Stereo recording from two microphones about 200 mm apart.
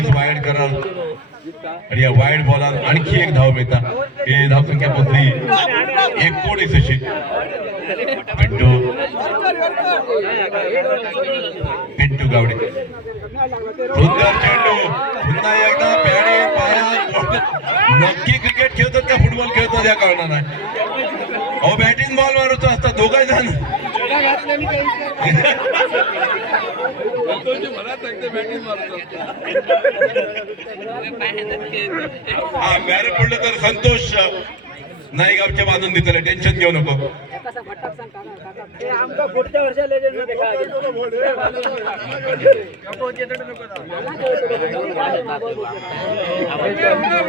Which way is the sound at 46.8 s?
45° right (ahead or behind).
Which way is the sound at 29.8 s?
10° left (ahead or behind).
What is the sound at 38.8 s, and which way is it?
A man's voice, 45° right (ahead or behind).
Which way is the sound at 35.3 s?
70° left (ahead or behind).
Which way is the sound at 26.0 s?
30° left (ahead or behind).